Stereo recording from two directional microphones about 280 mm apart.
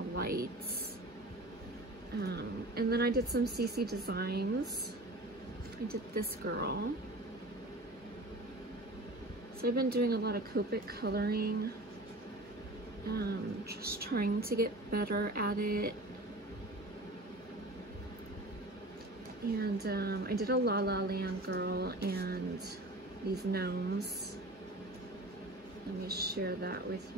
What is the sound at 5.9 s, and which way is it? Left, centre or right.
Speech, right.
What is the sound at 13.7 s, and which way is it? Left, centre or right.
A woman's voice, right.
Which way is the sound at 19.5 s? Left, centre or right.
Right.